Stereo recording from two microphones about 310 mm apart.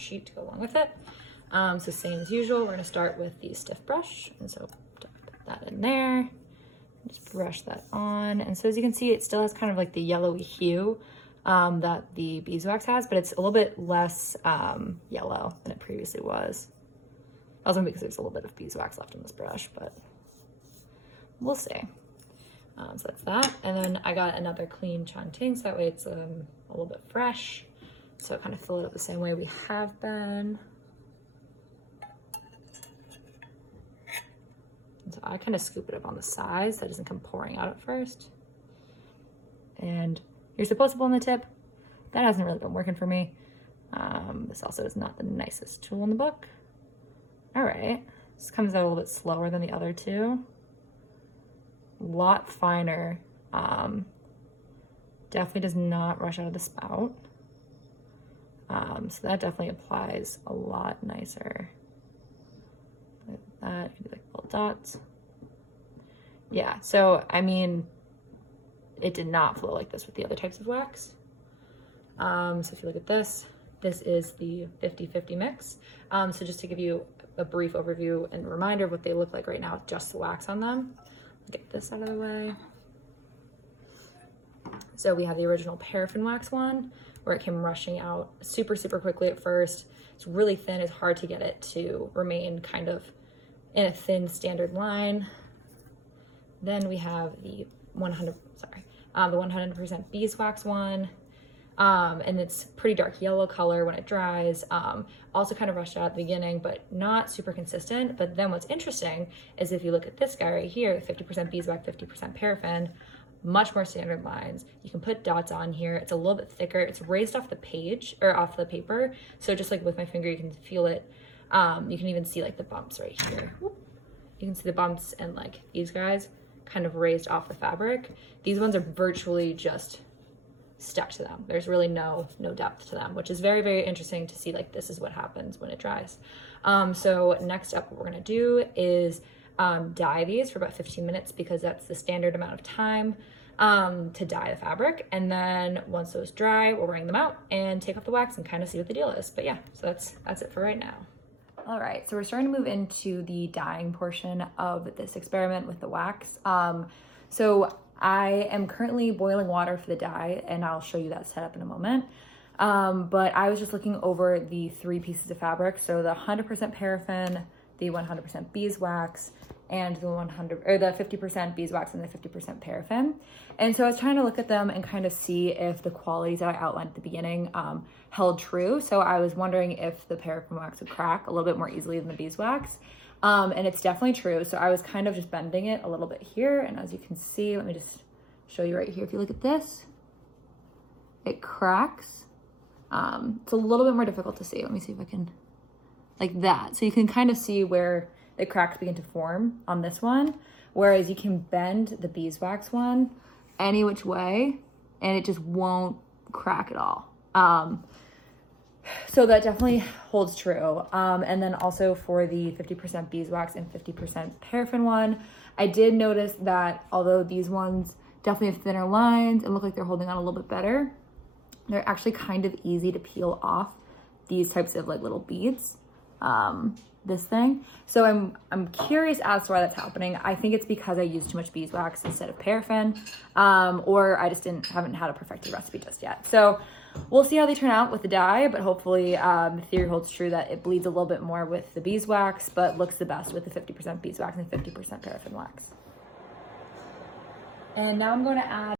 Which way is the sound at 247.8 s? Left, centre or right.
Centre.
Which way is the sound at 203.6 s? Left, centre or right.
Centre.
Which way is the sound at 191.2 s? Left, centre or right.
Centre.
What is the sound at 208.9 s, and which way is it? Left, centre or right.
Speech, centre.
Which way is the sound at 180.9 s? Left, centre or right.
Centre.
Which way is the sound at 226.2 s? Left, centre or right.
Centre.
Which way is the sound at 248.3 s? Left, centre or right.
Centre.